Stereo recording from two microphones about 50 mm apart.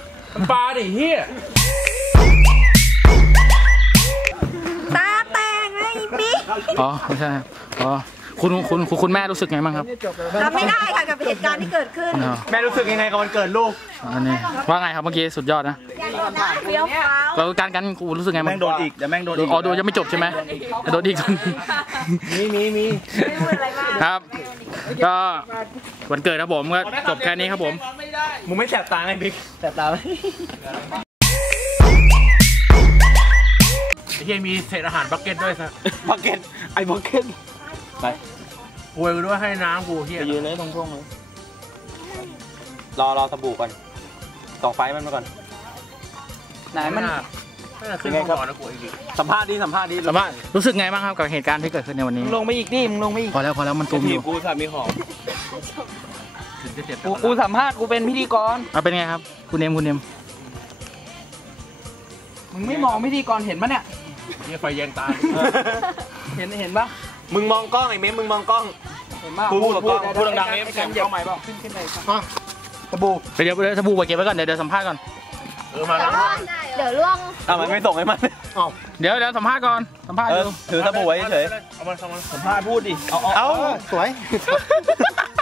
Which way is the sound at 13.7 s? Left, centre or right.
Centre.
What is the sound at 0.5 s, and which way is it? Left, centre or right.
A woman's voice, centre.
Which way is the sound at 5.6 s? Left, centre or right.
Right.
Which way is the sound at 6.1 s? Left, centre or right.
Centre.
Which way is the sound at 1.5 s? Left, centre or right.
Centre.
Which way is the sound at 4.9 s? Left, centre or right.
Centre.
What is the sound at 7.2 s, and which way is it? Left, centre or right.
Speech, centre.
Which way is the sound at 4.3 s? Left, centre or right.
Centre.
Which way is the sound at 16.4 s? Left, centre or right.
Right.